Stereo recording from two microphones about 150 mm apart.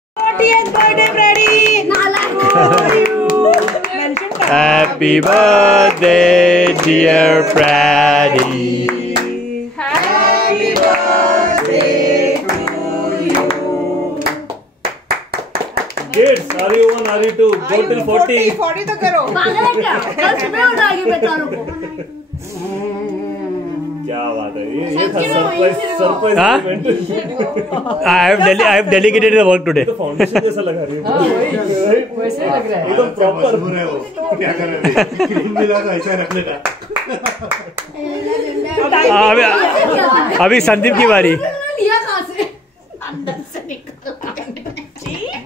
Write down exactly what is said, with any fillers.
fortieth birthday, Freddy. Happy birthday, dear Freddy. Happy birthday to you. Kids, are you one? Are you two? Go till forty. forty तो करो. पागल है क्या? कल सुबह उठाएगी बेचारों को. क्या बात है ये ये surprise surprise event. I have dele I have delegated the work today. तो फाउंडेशन जैसा लगा रही है. हाँ वही वैसे लग रहा है. एकदम प्रॉपर है वो. क्या कर रहे हैं? क्रीम मिला तो ऐसा रख लेता. अभी अभी संदीप की बारी. लिया कहाँ से? अंदर से निकल.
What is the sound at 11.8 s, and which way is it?
Singing, 25° right (ahead or behind).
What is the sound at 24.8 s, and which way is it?
Speech, 45° right (ahead or behind).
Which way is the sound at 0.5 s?
80° left.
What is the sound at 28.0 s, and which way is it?
A man's voice, centre (ahead or behind).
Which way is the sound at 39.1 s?
5° left (ahead or behind).